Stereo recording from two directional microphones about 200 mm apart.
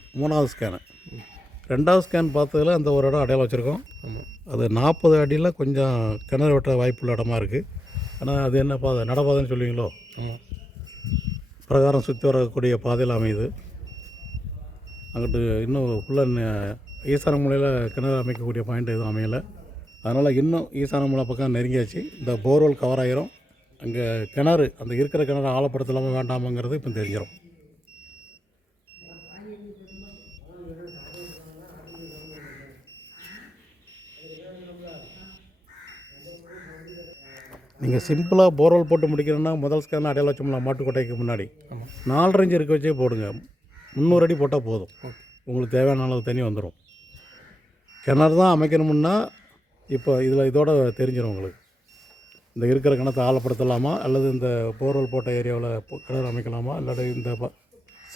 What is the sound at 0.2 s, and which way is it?
Speech, centre (ahead or behind).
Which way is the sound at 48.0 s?
Centre (ahead or behind).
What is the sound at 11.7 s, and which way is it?
Speech, centre (ahead or behind).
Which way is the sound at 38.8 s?
Centre (ahead or behind).